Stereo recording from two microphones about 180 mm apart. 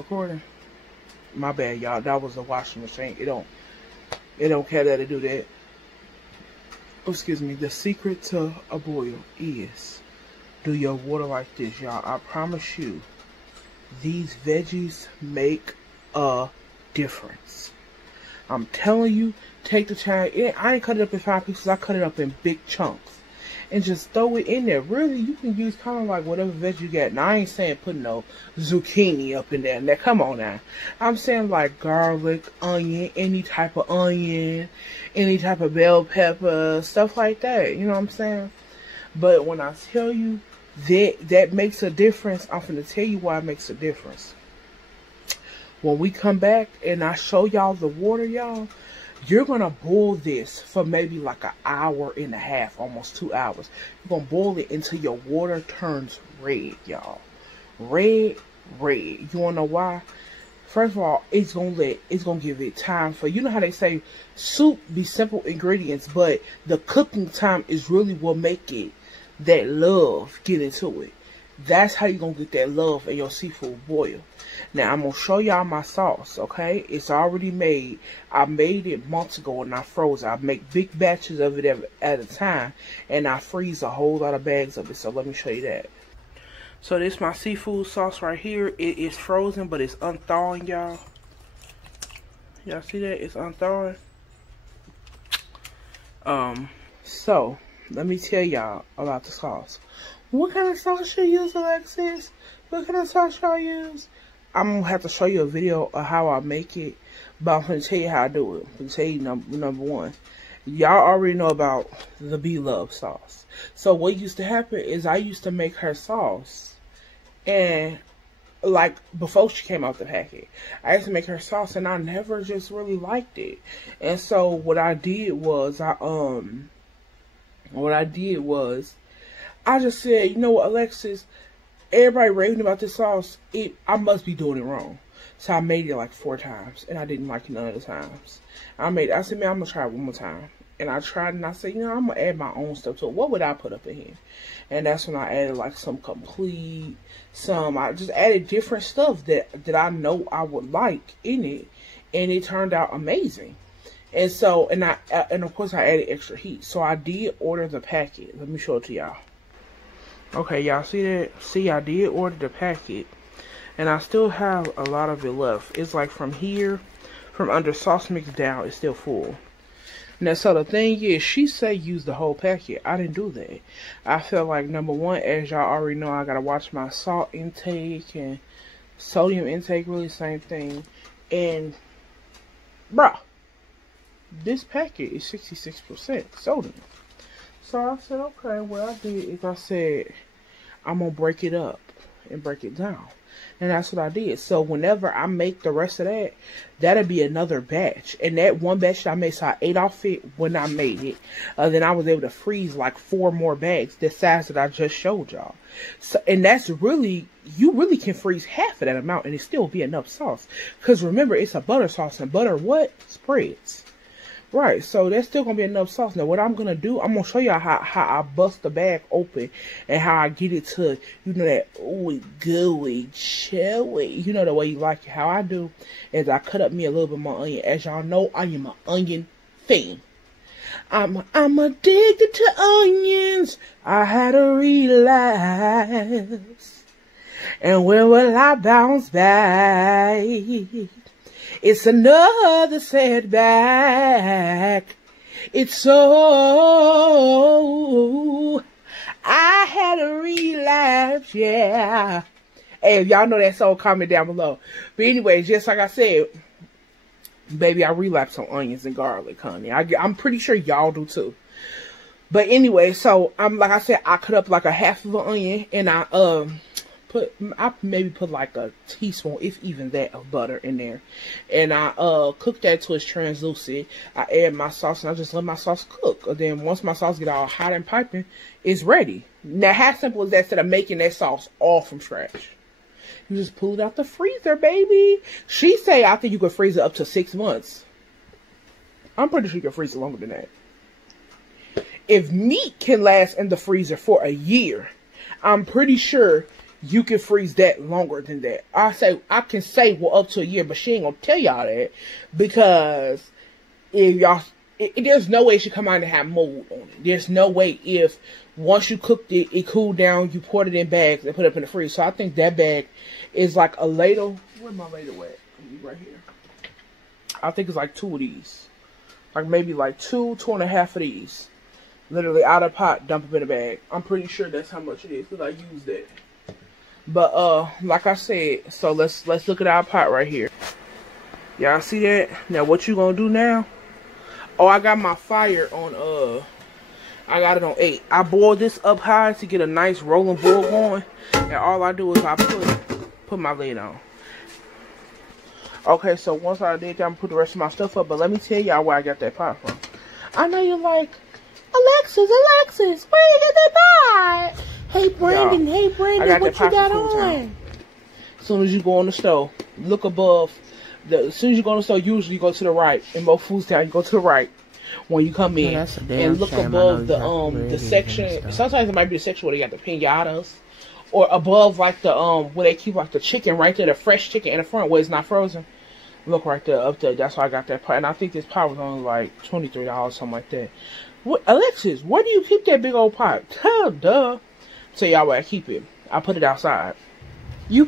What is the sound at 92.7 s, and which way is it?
Speech, 5° left (ahead or behind).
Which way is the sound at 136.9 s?
20° right (ahead or behind).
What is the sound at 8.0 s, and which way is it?
Speech, 15° right (ahead or behind).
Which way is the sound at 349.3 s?
5° right (ahead or behind).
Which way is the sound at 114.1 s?
20° right (ahead or behind).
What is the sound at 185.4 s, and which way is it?
Speech, 20° left (ahead or behind).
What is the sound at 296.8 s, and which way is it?
A man's voice, 15° right (ahead or behind).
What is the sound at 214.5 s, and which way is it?
Speech, 20° right (ahead or behind).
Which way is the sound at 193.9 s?
15° right (ahead or behind).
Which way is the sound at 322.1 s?
15° right (ahead or behind).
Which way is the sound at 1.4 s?
10° right (ahead or behind).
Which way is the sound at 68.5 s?
20° right (ahead or behind).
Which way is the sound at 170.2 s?
Centre (ahead or behind).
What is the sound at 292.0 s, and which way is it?
Speech, 20° right (ahead or behind).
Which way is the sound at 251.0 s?
15° right (ahead or behind).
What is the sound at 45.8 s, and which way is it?
Speech, 15° right (ahead or behind).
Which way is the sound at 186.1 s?
5° right (ahead or behind).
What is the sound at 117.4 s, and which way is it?
Speech, 15° right (ahead or behind).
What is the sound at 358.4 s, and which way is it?
Speech, 25° right (ahead or behind).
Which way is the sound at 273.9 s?
20° right (ahead or behind).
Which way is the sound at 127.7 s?
15° right (ahead or behind).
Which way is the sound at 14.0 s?
15° right (ahead or behind).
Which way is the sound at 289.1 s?
15° right (ahead or behind).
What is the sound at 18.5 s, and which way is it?
Speech, 15° right (ahead or behind).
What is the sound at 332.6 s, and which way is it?
Speech, 15° left (ahead or behind).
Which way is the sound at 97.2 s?
15° right (ahead or behind).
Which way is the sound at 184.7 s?
5° right (ahead or behind).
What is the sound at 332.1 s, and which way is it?
Speech, centre (ahead or behind).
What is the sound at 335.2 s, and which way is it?
Speech, 25° left (ahead or behind).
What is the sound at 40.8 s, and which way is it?
Speech, 15° right (ahead or behind).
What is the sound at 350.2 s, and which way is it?
A woman's voice, 20° right (ahead or behind).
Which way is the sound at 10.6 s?
15° right (ahead or behind).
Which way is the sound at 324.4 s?
Centre (ahead or behind).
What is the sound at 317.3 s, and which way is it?
Speech, 10° right (ahead or behind).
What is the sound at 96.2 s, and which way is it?
Speech, centre (ahead or behind).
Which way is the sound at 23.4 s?
20° right (ahead or behind).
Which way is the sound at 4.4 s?
15° right (ahead or behind).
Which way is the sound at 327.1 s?
20° right (ahead or behind).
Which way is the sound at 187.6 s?
10° left (ahead or behind).